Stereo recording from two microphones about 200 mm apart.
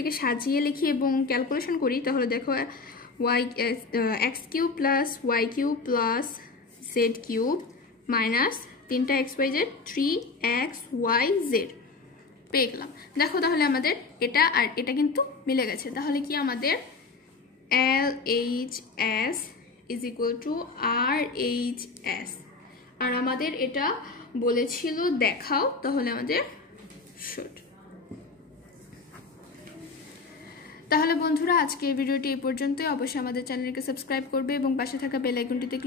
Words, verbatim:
সাজিয়ে লিখি এবং ক্যালকুলেশন করি তাহলে দেখো Y x cube plus Y cube plus Z cube minus তিনটা x Y Z three x Y Z পেয়ে গেলাম। দেখো তাহলে আমাদের এটা আর এটা কিন্তু মিলে গেছে। তাহলে কি আমাদের L H S is equal to R H S, আর আমাদের এটা বলেছিল দেখাও, তাহলে আমাদের শুড। তাহলে বন্ধুরা আজকে এই ভিডিওটি এই পর্যন্তই। অবশ্যই আমাদের চ্যানেলকে সাবস্ক্রাইব করবে এবং পাশে থাকা বেল আইকনটিতে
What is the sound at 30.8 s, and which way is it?
A woman's voice, 50° left (ahead or behind).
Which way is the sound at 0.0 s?
50° left (ahead or behind).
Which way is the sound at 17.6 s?
50° left (ahead or behind).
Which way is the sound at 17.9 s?
45° left (ahead or behind).